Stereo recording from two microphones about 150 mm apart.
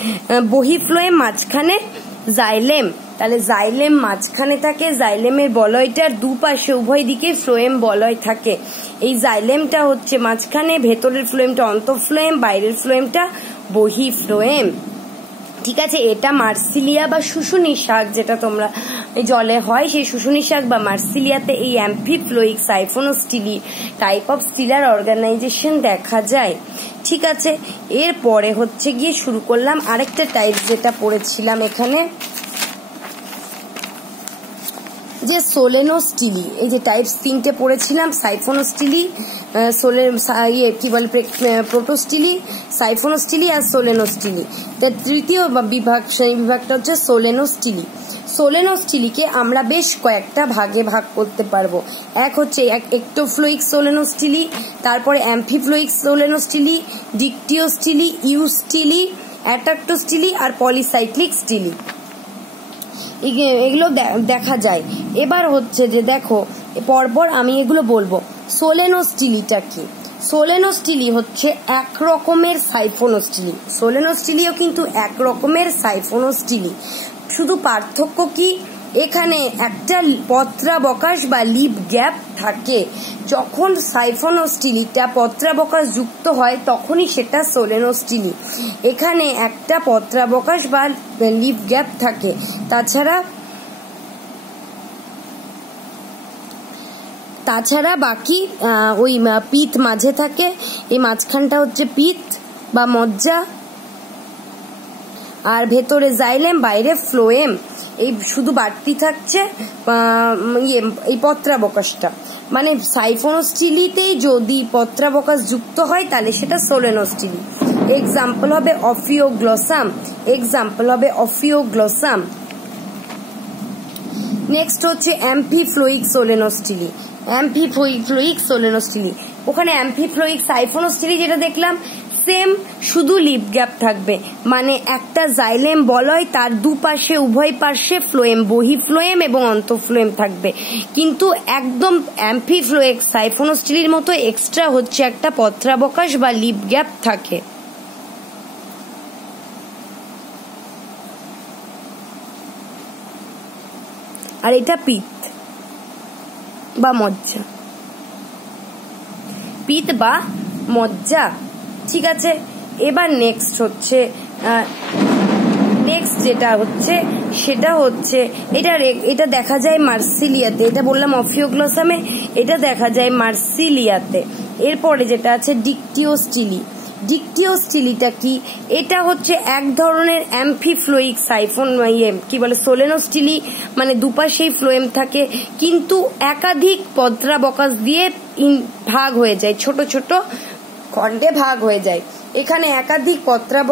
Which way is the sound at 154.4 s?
15° right (ahead or behind).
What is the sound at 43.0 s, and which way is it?
A woman's voice, 20° right (ahead or behind).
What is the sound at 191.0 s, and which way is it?
A woman's voice, 20° right (ahead or behind).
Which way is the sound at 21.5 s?
15° right (ahead or behind).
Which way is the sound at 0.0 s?
15° right (ahead or behind).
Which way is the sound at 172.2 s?
15° right (ahead or behind).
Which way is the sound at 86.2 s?
20° right (ahead or behind).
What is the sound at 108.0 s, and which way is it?
A woman's voice, 15° right (ahead or behind).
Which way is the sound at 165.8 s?
15° right (ahead or behind).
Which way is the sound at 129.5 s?
15° right (ahead or behind).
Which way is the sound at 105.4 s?
25° right (ahead or behind).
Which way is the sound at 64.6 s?
25° right (ahead or behind).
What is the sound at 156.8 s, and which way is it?
A woman's voice, 15° right (ahead or behind).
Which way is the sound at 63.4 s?
30° right (ahead or behind).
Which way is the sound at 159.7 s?
10° right (ahead or behind).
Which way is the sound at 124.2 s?
20° right (ahead or behind).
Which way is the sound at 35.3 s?
25° right (ahead or behind).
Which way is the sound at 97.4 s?
25° right (ahead or behind).